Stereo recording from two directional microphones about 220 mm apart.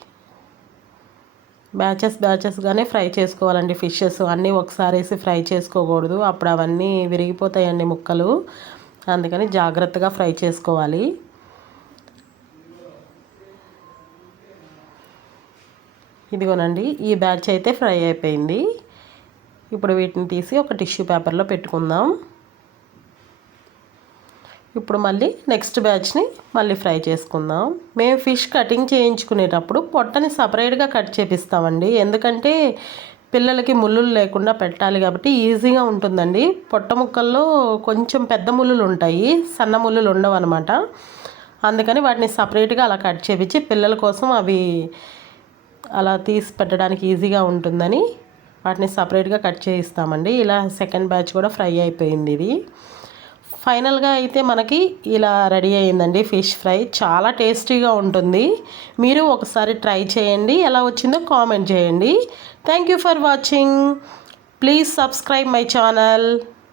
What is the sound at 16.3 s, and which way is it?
Speech, 15° right (ahead or behind).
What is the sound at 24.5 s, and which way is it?
A woman's voice, 15° right (ahead or behind).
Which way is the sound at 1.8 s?
15° right (ahead or behind).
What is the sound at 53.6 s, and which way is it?
A woman's voice, 15° right (ahead or behind).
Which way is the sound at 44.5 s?
15° right (ahead or behind).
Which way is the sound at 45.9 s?
15° right (ahead or behind).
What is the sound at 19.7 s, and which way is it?
Speech, 15° right (ahead or behind).